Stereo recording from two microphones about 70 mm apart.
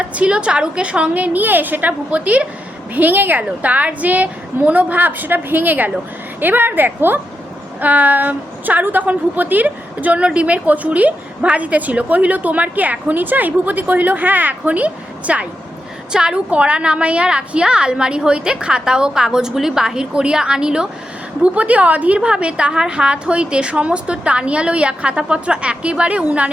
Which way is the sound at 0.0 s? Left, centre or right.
Centre.